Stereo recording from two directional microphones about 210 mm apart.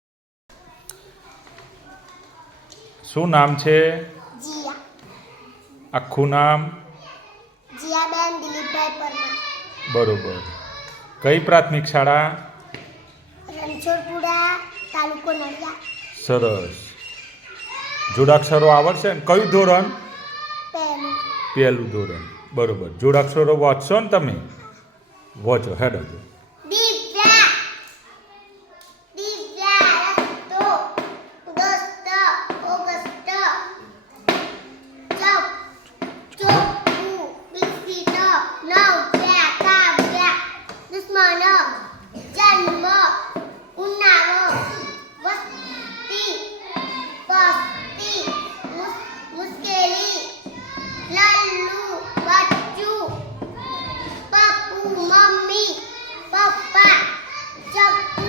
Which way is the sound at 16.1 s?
10° left (ahead or behind).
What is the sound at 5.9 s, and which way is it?
A man's voice, 10° left (ahead or behind).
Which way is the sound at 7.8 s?
15° left (ahead or behind).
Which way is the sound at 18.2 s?
10° left (ahead or behind).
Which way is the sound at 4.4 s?
20° left (ahead or behind).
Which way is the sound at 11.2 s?
10° left (ahead or behind).